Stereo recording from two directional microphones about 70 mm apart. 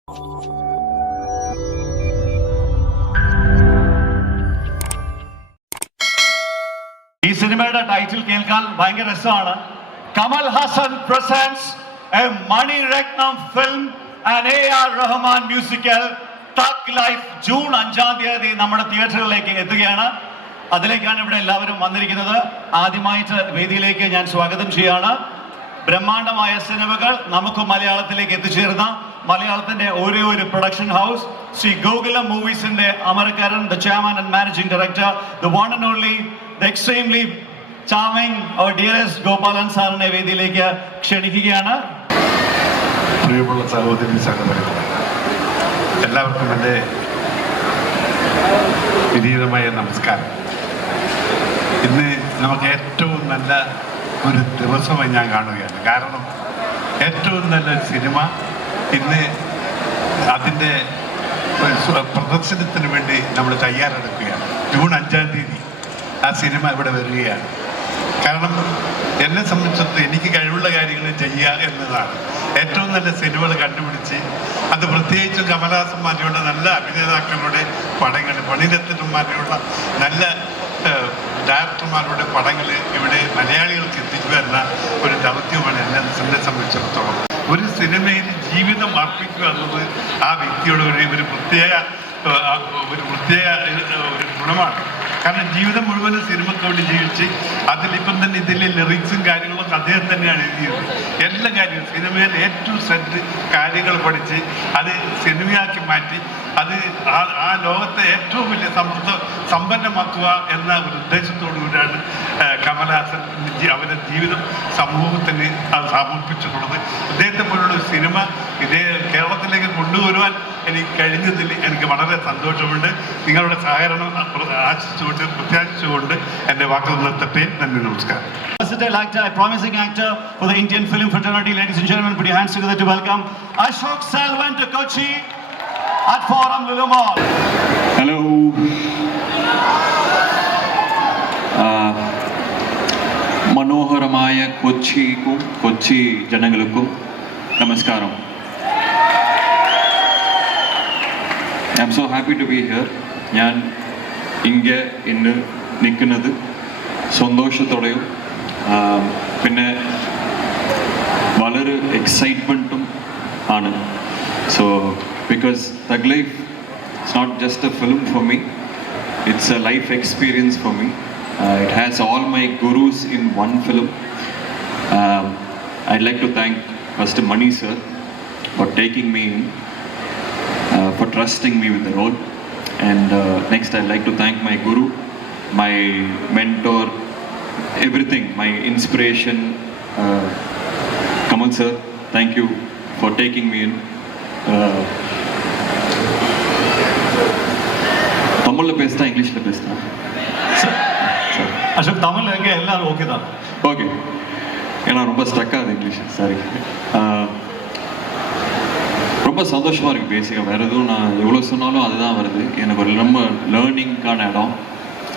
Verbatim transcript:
ഈ സിനിമയുടെ ടൈറ്റിൽ കേൾക്കാൻ ഭയങ്കര രസമാണ്. Kamal Haasan presents a Mani Ratnam film and A R Rahman musical Thug Life June അഞ്ചാം തീയതി നമ്മുടെ തിയേറ്ററുകളിലേക്ക് എത്തുകയാണ്. അതിലേക്കാണ് ഇവിടെ എല്ലാവരും വന്നിരിക്കുന്നത്. ആദ്യമായിട്ട് വേദിയിലേക്ക് ഞാൻ സ്വാഗതം ചെയ്യാണ്. ബ്രഹ്മാണ്ഡമായ സിനിമകൾ നമുക്ക് മലയാളത്തിലേക്ക് എത്തിച്ചേർന്ന മലയാളത്തിന്റെ ഒരേ ഒരു production house Shri Gokulam മൂവീസിന്റെ അമരക്കാരൻ, the chairman and managing director, the one and only, the extremely charming our dearest Gopalan സാറിനെ വേദിയിലേക്ക് ക്ഷണിക്കുകയാണ്. പ്രിയമുള്ള സഹോദരി സഹോദരങ്ങൾ, എല്ലാവർക്കും എൻ്റെ വിനീതമായ നമസ്കാരം. ഇന്ന് നമുക്ക് ഏറ്റവും നല്ല ഒരു ദിവസമായി ഞാൻ കാണുകയാണ്. കാരണം ഏറ്റവും നല്ല സിനിമ ഇന്ന് അതിൻ്റെ പ്രദർശനത്തിന് വേണ്ടി നമ്മൾ തയ്യാറെടുക്കുകയാണ്. ജൂൺ അഞ്ചാം തീയതി ആ സിനിമ ഇവിടെ വരികയാണ്. കാരണം എന്നെ സംബന്ധിച്ചിടത്തോളം എനിക്ക് കഴിവുള്ള കാര്യങ്ങൾ ചെയ്യുക എന്നതാണ്. ഏറ്റവും നല്ല സിനിമകൾ കണ്ടുപിടിച്ച് അത് പ്രത്യേകിച്ചും കമലഹാസന്മാരുടെ നല്ല അഭിനേതാക്കളുടെ പടങ്ങൾ, മണിരത്നന്മാരുടെ നല്ല ഡയറക്ടർമാരുടെ പടങ്ങൾ ഇവിടെ മലയാളികൾക്ക് എത്തിച്ചു വരുന്ന ഒരു ദൗത്യമാണ് എന്നെ എന്നെ സംബന്ധിച്ചിടത്തോളം. ഒരു സിനിമയിൽ ജീവിതം അർപ്പിക്കുക എന്നത് ആ വ്യക്തിയുടെ ഒരു ഒരു പ്രത്യേക ഒരു പ്രത്യേക ഒരു ഗുണമാണ്. കാരണം ജീവിതം മുഴുവനും സിനിമയ്ക്ക് വേണ്ടി ജീവിച്ച് അതിലിപ്പം തന്നെ ഇതിലെ ലിറിക്സും കാര്യങ്ങളൊക്കെ അദ്ദേഹം തന്നെയാണ് എഴുതിയത്. എല്ലാ കാര്യവും സിനിമയിൽ ഏറ്റവും സെറ്റ് കാര്യങ്ങൾ പഠിച്ച് അത് സിനിമയാക്കി മാറ്റി അത് ആ ആ ലോകത്തെ ഏറ്റവും വലിയ സമൃദ്ധ സമ്പന്നമാക്കുക എന്ന ഒരു ഉദ്ദേശത്തോടു കൂടിയാണ് കമലഹാസൻ അവരുടെ ജീവിതം സമൂഹത്തിന് അത് സമർപ്പിച്ചിട്ടുള്ളത്. അദ്ദേഹത്തെ പോലുള്ള ഒരു സിനിമ ഇതേ കേരളത്തിലേക്ക് കൊണ്ടുവരുവാൻ എനിക്ക് കഴിഞ്ഞതിൽ എനിക്ക് വളരെ സന്തോഷമുണ്ട്. നിങ്ങളുടെ സഹകരണം ആശിച്ചുകൊണ്ട് പ്രത്യാശിച്ചുകൊണ്ട് എൻ്റെ വാക്കുകൾ നിർത്തട്ടെ. നന്ദി, നമസ്കാരം. Versatile actor, a promising actor for the Indian film fraternity. Ladies and gentlemen, put your hands together to welcome Ashok Selvan to Kochi at Forum Lulu Mall. Hello. മനോഹരമായ കൊച്ചിക്കും കൊച്ചി ജനങ്ങൾക്കും നമസ്കാരം. I am so happy to be here. ഞാൻ ഇங்கே ഇന്ന് നിൽക്കുന്നത് സന്തോഷത്തോടെയും പിന്നെ വളരെ എക്സൈറ്റ്മെൻറ്റും ആണ്. So because Thug Life is not just a film for me, it's a life experience for me. Uh, it has all my gurus in one film. Um, I'd like to thank first Mani sir for taking me in, uh, for trusting me with the role. And uh, next I'd like to thank my guru, my mentor, everything, my inspiration, uh, Kamal sir. Thank you for taking me in. Uh, தமிழ்ல பேசினா இங்கிலீஷ்ல பேசினா அசோக் தமிழ்ல எங்க எல்லாரும் okay தான். Okay, ஏன்னா ரொம்ப ஸ்ட்ரக் ஆகுது இங்கிலீஷ், சாரி. ரொம்ப சந்தோஷமாக இருக்குது. பேசிக்காக வேறு எதுவும் நான் எவ்வளோ சொன்னாலும் அதுதான் வருது. எனக்கு ஒரு ரொம்ப லேர்னிங்கான இடம்.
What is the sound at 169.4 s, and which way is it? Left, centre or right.
A man's voice, right.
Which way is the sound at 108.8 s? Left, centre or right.
Right.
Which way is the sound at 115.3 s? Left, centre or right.
Right.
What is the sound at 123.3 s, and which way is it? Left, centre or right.
A man's voice, right.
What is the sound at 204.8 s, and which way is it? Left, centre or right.
A man's voice, right.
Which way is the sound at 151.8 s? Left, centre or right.
Right.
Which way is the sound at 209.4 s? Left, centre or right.
Right.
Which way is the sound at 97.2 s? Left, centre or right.
Right.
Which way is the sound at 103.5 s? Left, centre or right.
Right.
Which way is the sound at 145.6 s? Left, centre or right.
Right.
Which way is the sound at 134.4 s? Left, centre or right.
Right.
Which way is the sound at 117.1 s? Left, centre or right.
Right.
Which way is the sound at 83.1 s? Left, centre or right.
Right.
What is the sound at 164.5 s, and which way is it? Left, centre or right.
A man's voice, right.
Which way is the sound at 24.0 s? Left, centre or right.
Right.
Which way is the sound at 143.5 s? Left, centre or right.
Right.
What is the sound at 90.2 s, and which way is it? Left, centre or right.
A man's voice, right.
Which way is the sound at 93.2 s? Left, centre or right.
Right.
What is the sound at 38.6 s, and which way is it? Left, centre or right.
A man's voice, right.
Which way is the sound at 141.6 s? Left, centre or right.
Right.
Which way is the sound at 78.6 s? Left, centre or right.
Right.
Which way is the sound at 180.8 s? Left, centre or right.
Right.